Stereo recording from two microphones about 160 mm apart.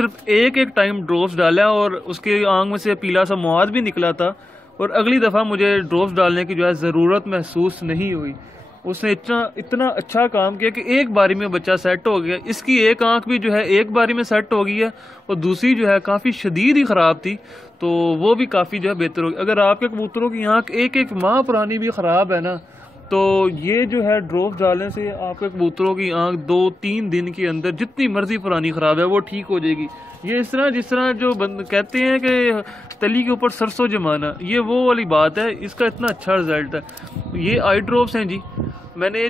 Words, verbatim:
सिर्फ एक एक टाइम ड्रॉप्स डाला और उसके आंख में से पीला सा मुआद भी निकला था और अगली दफ़ा मुझे ड्रॉप्स डालने की जो है ज़रूरत महसूस नहीं हुई। उसने इतना इतना अच्छा काम किया कि एक बारी में बच्चा सेट हो गया। इसकी एक आंख भी जो है एक बारी में सेट हो गई है और दूसरी जो है काफ़ी शदीद ही ख़राब थी, तो वो भी काफ़ी जो है बेहतर होगी। अगर आपके कबूतरों की आंख एक एक माह पुरानी भी ख़राब है ना, तो ये जो है ड्रॉप्स डालने से आपके कबूतरों की आंख दो तीन दिन के अंदर जितनी मर्जी पुरानी ख़राब है वो ठीक हो जाएगी। ये इस तरह जिस तरह जो बंद कहते हैं कि तली के ऊपर सरसों जमाना, ये वो वाली बात है। इसका इतना अच्छा रिजल्ट है। ये आई ड्रॉप्स हैं जी। मैंने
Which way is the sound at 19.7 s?
10° left (ahead or behind).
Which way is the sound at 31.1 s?
10° left (ahead or behind).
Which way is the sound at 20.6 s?
5° right (ahead or behind).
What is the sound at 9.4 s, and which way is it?
Speech, 15° left (ahead or behind).